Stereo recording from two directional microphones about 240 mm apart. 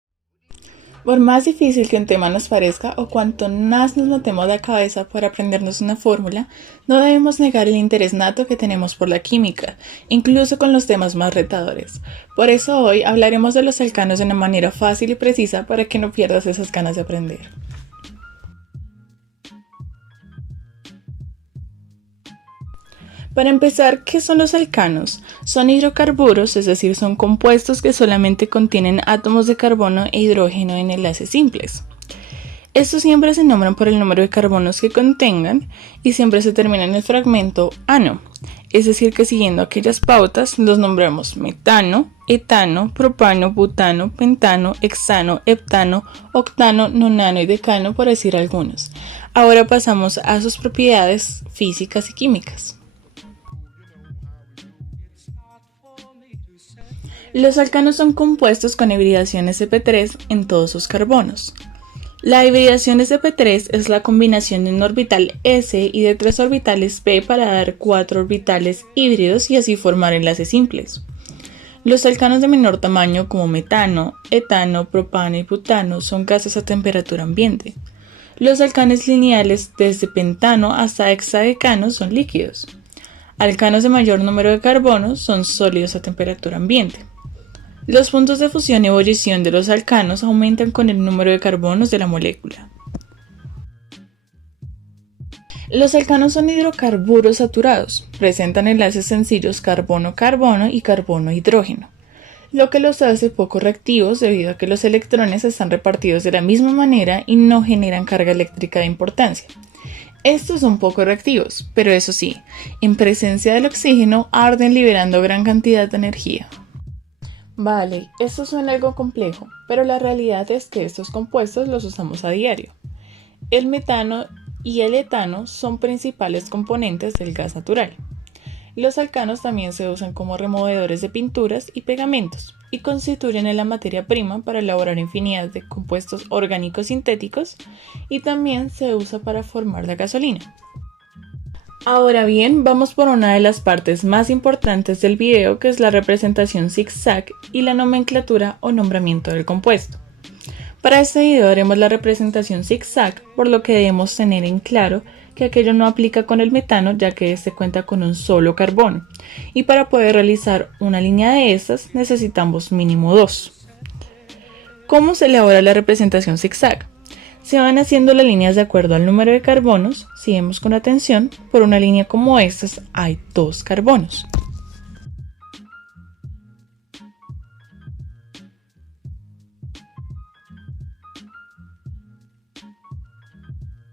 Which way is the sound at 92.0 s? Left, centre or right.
Right.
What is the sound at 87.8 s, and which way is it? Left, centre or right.
Speech, right.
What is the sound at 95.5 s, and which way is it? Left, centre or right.
Speech, right.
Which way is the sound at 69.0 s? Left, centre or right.
Right.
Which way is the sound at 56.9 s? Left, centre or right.
Right.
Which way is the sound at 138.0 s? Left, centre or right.
Right.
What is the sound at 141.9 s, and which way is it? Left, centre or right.
Speech, right.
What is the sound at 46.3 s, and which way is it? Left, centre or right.
Speech, right.